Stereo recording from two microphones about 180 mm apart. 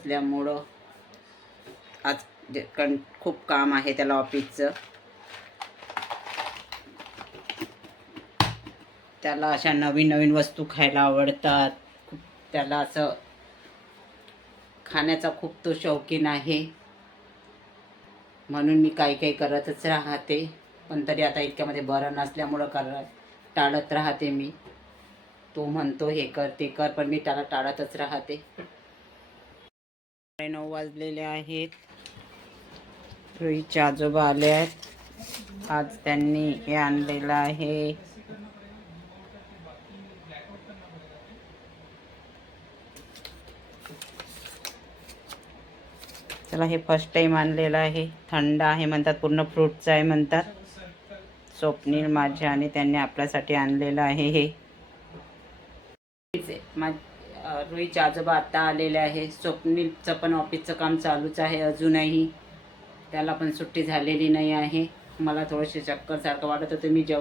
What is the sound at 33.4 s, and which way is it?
Speech, 15° right (ahead or behind).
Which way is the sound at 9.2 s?
25° right (ahead or behind).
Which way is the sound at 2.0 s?
15° right (ahead or behind).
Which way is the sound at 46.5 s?
15° right (ahead or behind).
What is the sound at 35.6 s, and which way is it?
Speech, 5° right (ahead or behind).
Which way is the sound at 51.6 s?
Centre (ahead or behind).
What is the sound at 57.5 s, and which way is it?
Speech, 10° right (ahead or behind).